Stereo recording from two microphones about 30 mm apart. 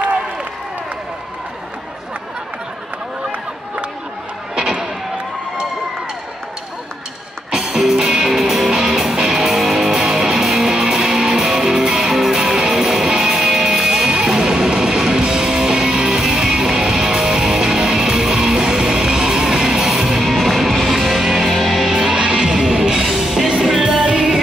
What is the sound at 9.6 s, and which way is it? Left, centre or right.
Music, centre.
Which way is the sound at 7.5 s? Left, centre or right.
Centre.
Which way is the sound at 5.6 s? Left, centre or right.
Centre.